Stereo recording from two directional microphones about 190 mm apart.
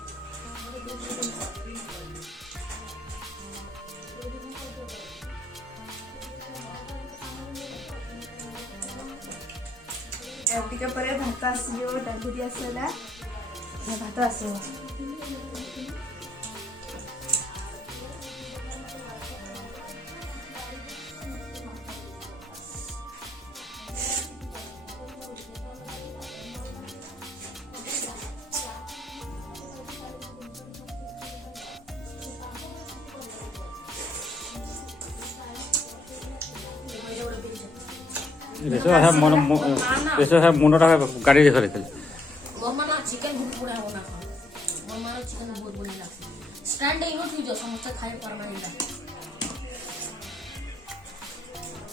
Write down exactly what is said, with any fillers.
ଟିକେ ପରେ ଭାତ ଆସିଯିବ ଡାଲି ଆସିଲା ଭାତ ଆସିବ eso es mono eso es mono रा गाड़ी रे करे मम्मा ना चिकन बहुत बुढ़ा होना मम्मा रो चिकन बहुत बुढ़ा स्टैंड इनो थी जो समोसा खाए परमानेंट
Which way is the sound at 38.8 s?
5° left (ahead or behind).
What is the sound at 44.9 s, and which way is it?
Music, centre (ahead or behind).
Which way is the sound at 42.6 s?
20° right (ahead or behind).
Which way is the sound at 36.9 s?
Centre (ahead or behind).